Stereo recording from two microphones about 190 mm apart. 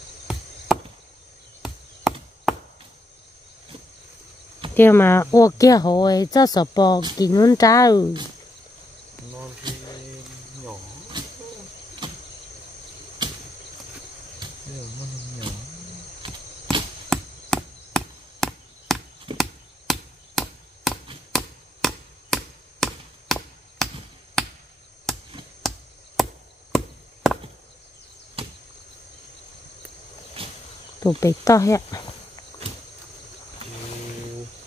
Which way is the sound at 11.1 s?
25° right (ahead or behind).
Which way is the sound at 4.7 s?
10° left (ahead or behind).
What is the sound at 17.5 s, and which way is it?
Chop, centre (ahead or behind).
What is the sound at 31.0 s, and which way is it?
Speech, 15° left (ahead or behind).